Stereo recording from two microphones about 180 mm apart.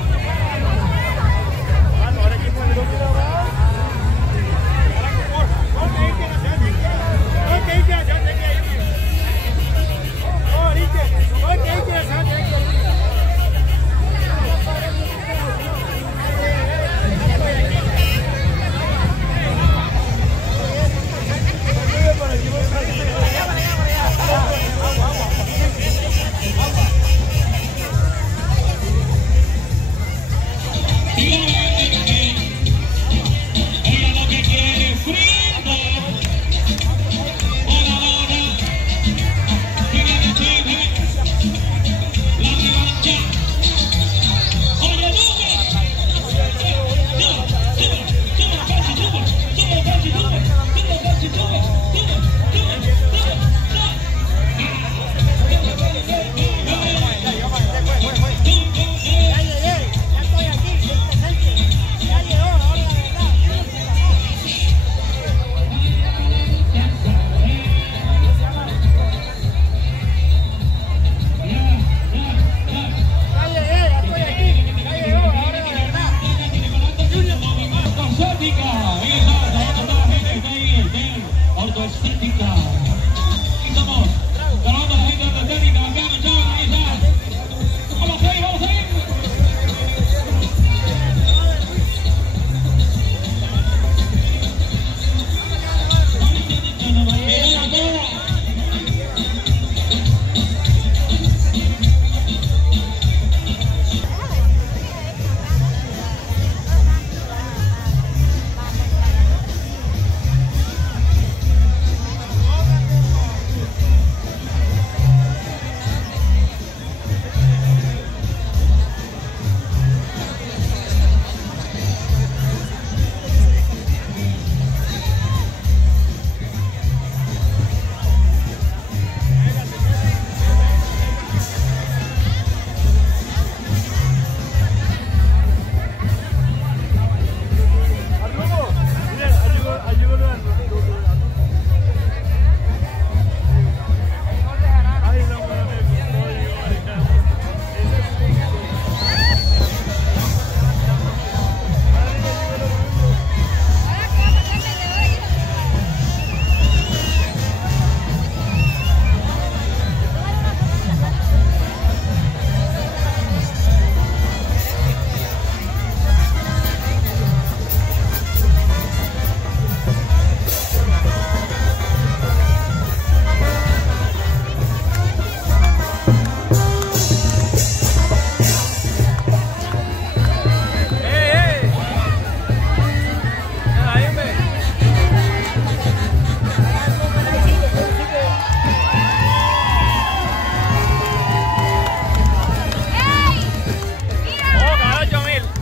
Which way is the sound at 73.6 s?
55° left (ahead or behind).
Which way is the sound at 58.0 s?
40° right (ahead or behind).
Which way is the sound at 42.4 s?
45° right (ahead or behind).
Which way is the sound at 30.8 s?
45° right (ahead or behind).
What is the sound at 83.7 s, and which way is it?
Music, 25° right (ahead or behind).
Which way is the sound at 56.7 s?
45° right (ahead or behind).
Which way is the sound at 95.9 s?
25° right (ahead or behind).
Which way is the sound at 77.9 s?
25° right (ahead or behind).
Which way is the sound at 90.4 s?
25° right (ahead or behind).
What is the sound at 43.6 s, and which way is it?
Music, 45° right (ahead or behind).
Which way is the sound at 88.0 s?
25° right (ahead or behind).